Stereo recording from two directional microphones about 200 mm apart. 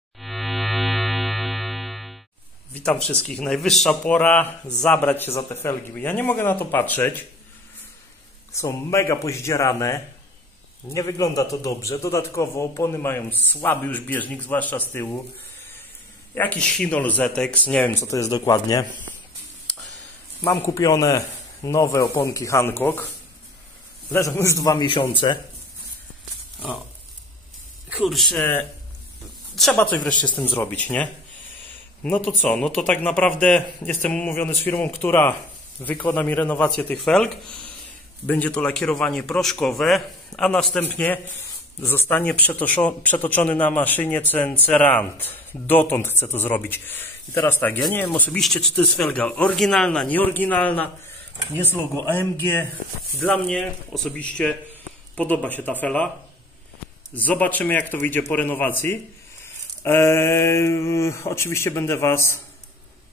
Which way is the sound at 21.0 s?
15° left (ahead or behind).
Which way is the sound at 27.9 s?
Centre (ahead or behind).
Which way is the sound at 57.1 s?
10° left (ahead or behind).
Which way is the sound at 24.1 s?
15° left (ahead or behind).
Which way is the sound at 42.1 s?
10° left (ahead or behind).